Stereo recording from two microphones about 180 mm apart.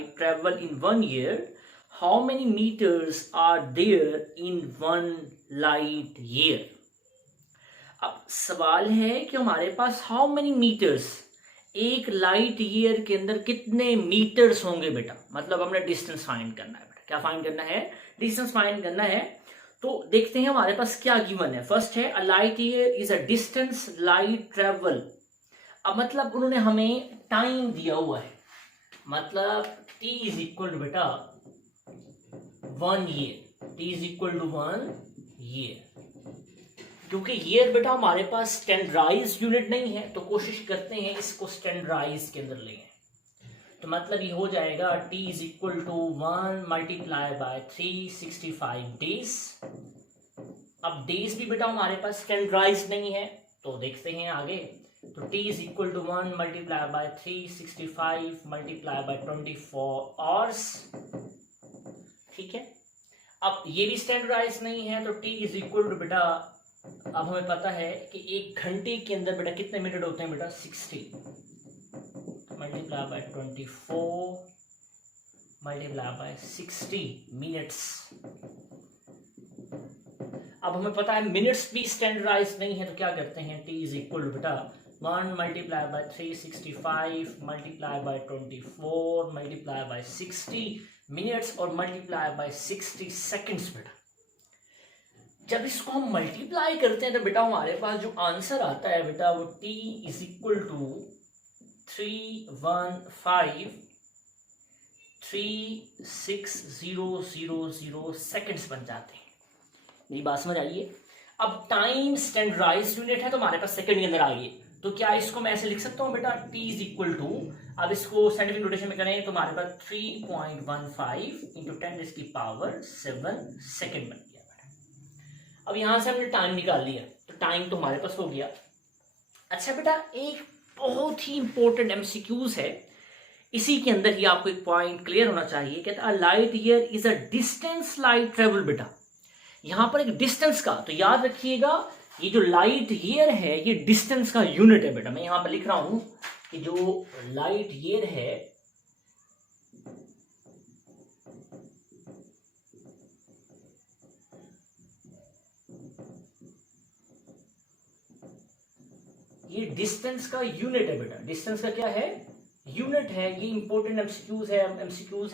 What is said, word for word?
travel in one year, how many meters are there in one light year? अब सवाल है कि हमारे पास how many meters, एक लाइट ईयर के अंदर कितने मीटर्स होंगे बेटा, मतलब हमने डिस्टेंस फाइंड करना है बेटा। क्या फाइंड करना है? डिस्टेंस फाइंड करना है। तो देखते हैं हमारे पास क्या गिवन है। फर्स्ट है अ light year is a distance light travel. अब मतलब उन्होंने हमें टाइम दिया हुआ है, मतलब t इज इक्वल टू बेटा one year, t is equal to one year. क्योंकि ईयर बेटा हमारे पास स्टैंडर्डाइज यूनिट नहीं है, तो कोशिश करते हैं इसको स्टैंडर्डाइज के अंदर लें। तो मतलब ये हो जाएगा t is equal to one multiply by three sixty five days. अब डेज भी बेटा हमारे पास स्टैंडर्डाइज नहीं है, तो देखते हैं आगे। तो t is equal to one multiply by three sixty five multiply by twenty four hours. ठीक है, अब ये भी स्टैंडर्डाइज नहीं है, तो t इज इक्वल टू बेटा, अब हमें पता है कि एक घंटे के अंदर बेटा कितने मिनट होते हैं बेटा, sixty multiply by twenty four multiply by sixty minutes. अब हमें पता है मिनट्स भी स्टैंडर्डाइज नहीं है, तो क्या करते हैं, t इज इक्वल टू बेटा one multiply by three sixty five multiply by twenty four multiply by sixty minutes और मल्टीप्लाई बाय सिक्सटी सेकेंड्स बेटा। जब इसको हम मल्टीप्लाई करते हैं तो बेटा हमारे पास जो आंसर आता है बेटा वो t is equal to three one five three six zero zero zero seconds बन जाते हैं। मेरी बात समझ आइए। अब टाइम स्टैंडर्डाइज्ड यूनिट है तो हमारे पास सेकंड के अंदर आ गई, तो क्या इसको मैं ऐसे लिख सकता हूँ बेटा, t इज इक्वल टू, अब इसको साइंटिफिक नोटेशन में करें तो हमारे पास three point one five into ten raise की पावर सेवन सेकेंड बन गया बेटा। अब यहाँ से हमने टाइम निकाल लिया, तो टाइम तो हमारे पास हो गया। अच्छा बेटा, एक बहुत ही इंपॉर्टेंट एमसीक्यूज है, इसी के अंदर ही आपको एक पॉइंट क्लियर होना चाहिए। कहता है light year is a distance light travel. बेटा यहां पर एक डिस्टेंस का, तो याद रखिएगा ये जो लाइट ईयर है ये डिस्टेंस का यूनिट है बेटा। मैं यहां पर लिख रहा हूं कि जो लाइट ईयर है ये डिस्टेंस का यूनिट है बेटा। डिस्टेंस का क्या है, यूनिट है। ये इंपॉर्टेंट एमसीक्यूज है एमसीक्यूज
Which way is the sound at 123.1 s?
20° left (ahead or behind).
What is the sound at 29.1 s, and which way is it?
Speech, 25° left (ahead or behind).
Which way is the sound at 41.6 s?
25° left (ahead or behind).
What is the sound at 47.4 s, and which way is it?
Speech, 25° left (ahead or behind).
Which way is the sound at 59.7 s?
25° left (ahead or behind).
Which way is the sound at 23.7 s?
20° right (ahead or behind).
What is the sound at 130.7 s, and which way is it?
Speech, 10° left (ahead or behind).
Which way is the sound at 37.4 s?
35° left (ahead or behind).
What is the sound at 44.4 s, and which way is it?
Speech, 25° left (ahead or behind).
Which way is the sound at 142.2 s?
10° right (ahead or behind).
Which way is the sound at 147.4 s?
25° left (ahead or behind).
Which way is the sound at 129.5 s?
25° left (ahead or behind).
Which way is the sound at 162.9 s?
20° left (ahead or behind).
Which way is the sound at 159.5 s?
20° left (ahead or behind).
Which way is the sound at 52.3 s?
30° left (ahead or behind).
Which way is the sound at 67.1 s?
25° left (ahead or behind).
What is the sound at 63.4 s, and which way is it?
Speech, 25° left (ahead or behind).